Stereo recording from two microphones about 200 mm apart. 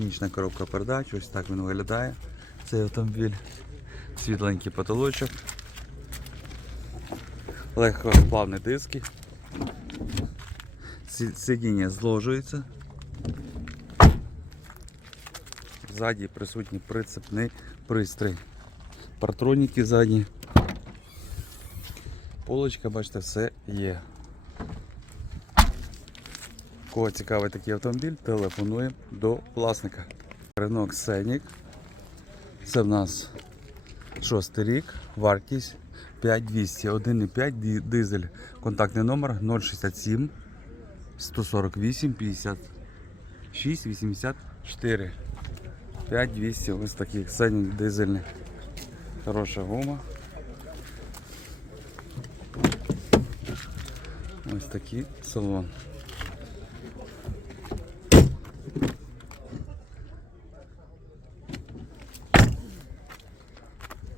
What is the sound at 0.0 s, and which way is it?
Speech, 15° left (ahead or behind).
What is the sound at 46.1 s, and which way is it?
Speech, 10° left (ahead or behind).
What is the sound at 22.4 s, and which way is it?
Speech, 25° left (ahead or behind).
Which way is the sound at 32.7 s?
20° left (ahead or behind).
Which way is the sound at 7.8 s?
15° left (ahead or behind).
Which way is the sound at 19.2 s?
30° left (ahead or behind).